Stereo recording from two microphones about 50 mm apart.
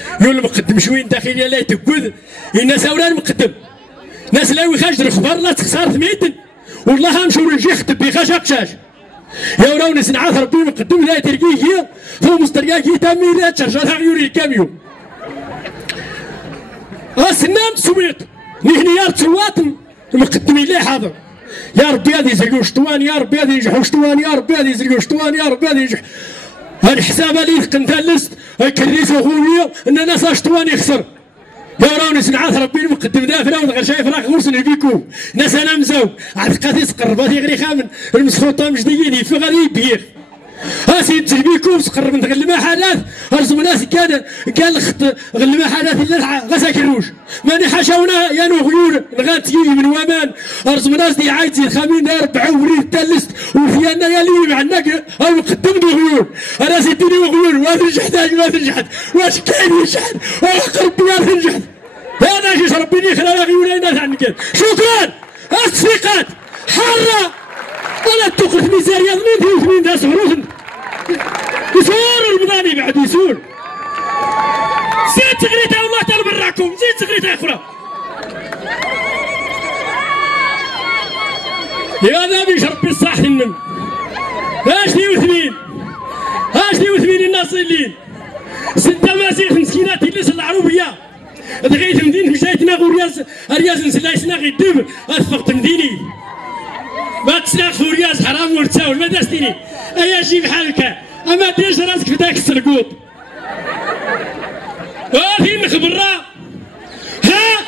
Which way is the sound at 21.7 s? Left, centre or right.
Left.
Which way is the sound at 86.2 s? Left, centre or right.
Left.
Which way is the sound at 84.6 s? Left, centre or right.
Left.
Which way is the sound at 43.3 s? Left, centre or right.
Left.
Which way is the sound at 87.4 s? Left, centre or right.
Left.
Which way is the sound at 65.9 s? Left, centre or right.
Left.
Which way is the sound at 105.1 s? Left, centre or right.
Right.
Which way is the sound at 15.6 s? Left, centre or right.
Left.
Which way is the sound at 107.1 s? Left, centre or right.
Right.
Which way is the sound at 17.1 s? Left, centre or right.
Left.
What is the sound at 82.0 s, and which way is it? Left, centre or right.
Music, left.